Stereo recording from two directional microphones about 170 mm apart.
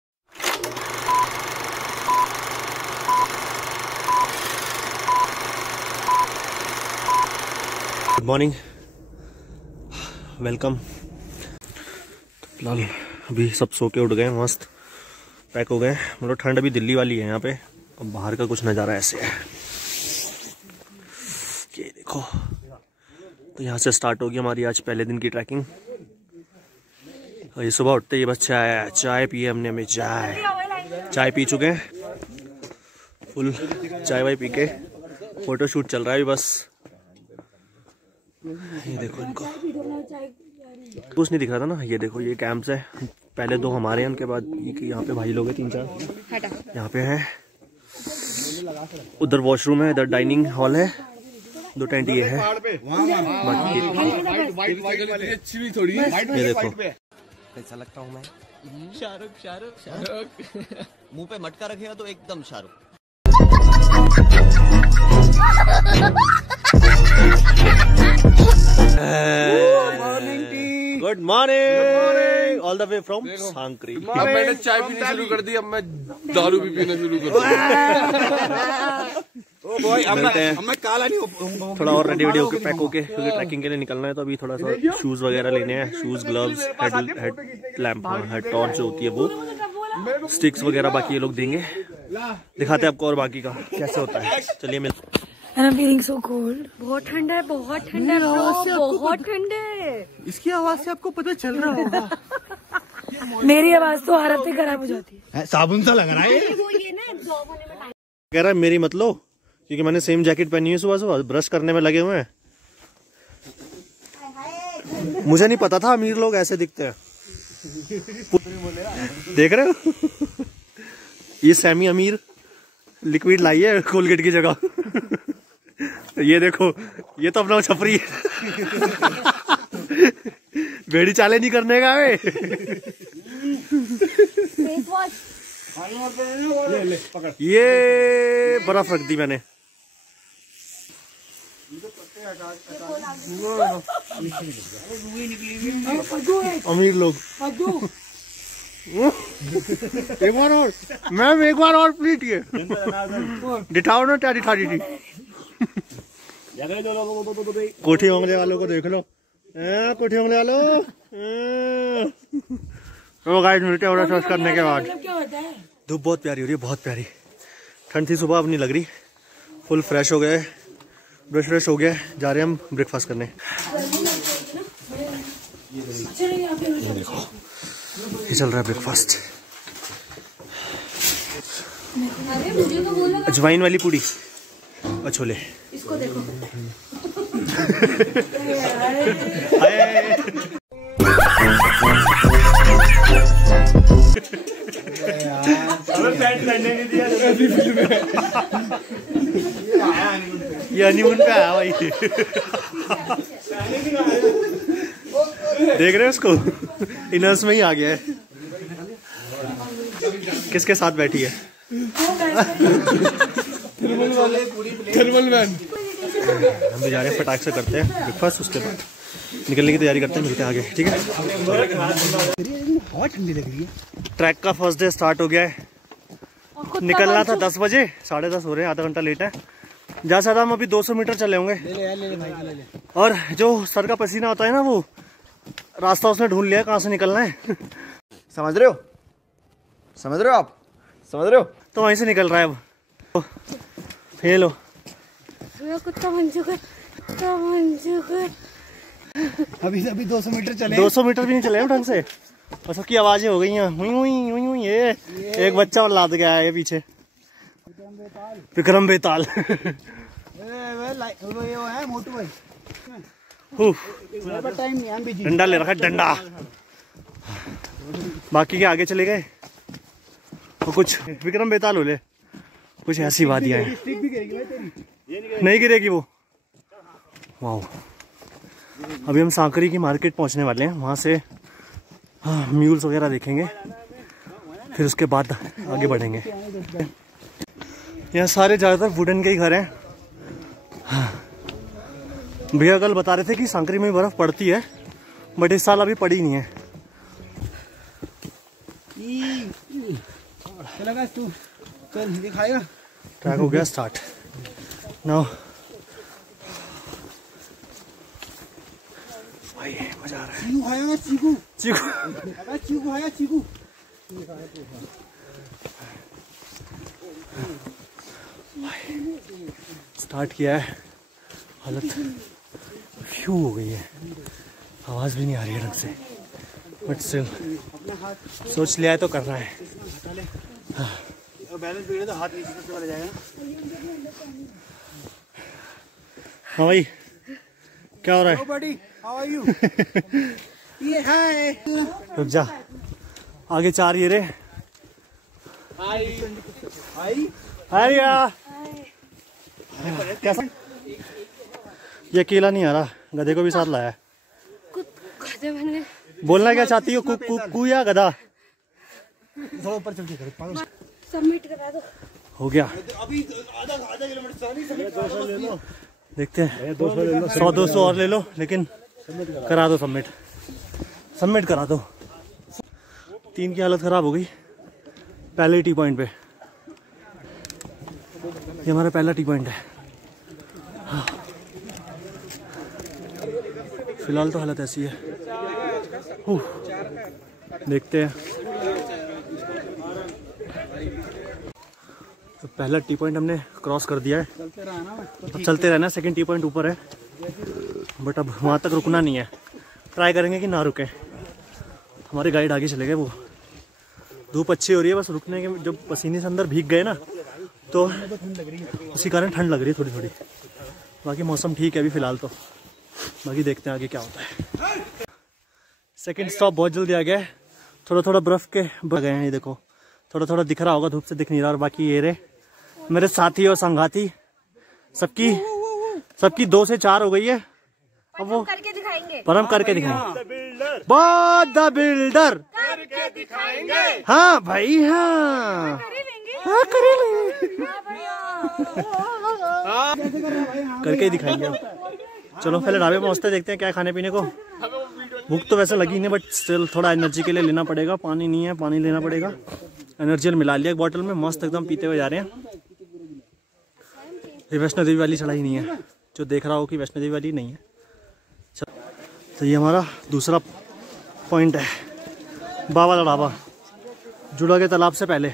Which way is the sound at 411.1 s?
10° right (ahead or behind).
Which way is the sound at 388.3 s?
65° left (ahead or behind).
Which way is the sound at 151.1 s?
10° left (ahead or behind).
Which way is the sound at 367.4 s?
10° right (ahead or behind).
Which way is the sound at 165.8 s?
Centre (ahead or behind).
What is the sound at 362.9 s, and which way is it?
A man's voice, 45° left (ahead or behind).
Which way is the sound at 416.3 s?
5° left (ahead or behind).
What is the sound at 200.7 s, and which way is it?
Speech, 5° right (ahead or behind).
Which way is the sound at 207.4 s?
25° right (ahead or behind).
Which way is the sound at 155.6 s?
5° right (ahead or behind).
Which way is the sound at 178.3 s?
15° right (ahead or behind).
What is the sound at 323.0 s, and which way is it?
Insect, 10° right (ahead or behind).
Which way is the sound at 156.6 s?
40° left (ahead or behind).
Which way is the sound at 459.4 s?
Centre (ahead or behind).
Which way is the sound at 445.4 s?
5° right (ahead or behind).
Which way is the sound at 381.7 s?
50° left (ahead or behind).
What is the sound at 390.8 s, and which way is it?
Run, 85° left.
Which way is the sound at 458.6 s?
5° right (ahead or behind).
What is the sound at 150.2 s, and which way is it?
Speech, 60° left (ahead or behind).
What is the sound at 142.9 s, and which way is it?
Speech, 20° right (ahead or behind).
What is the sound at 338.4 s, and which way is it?
Speech, 10° right (ahead or behind).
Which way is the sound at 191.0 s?
Centre (ahead or behind).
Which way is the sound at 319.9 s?
5° right (ahead or behind).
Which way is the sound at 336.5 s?
55° right (ahead or behind).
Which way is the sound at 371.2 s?
20° right (ahead or behind).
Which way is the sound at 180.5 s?
35° right (ahead or behind).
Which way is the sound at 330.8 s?
25° right (ahead or behind).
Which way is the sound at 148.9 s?
20° left (ahead or behind).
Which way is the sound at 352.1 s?
5° right (ahead or behind).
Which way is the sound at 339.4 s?
55° right (ahead or behind).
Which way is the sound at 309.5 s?
15° right (ahead or behind).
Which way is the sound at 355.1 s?
Centre (ahead or behind).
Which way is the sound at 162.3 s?
40° left (ahead or behind).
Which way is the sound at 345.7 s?
35° right (ahead or behind).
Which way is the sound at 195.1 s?
Centre (ahead or behind).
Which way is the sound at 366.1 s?
15° right (ahead or behind).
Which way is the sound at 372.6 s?
25° left (ahead or behind).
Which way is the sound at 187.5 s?
20° right (ahead or behind).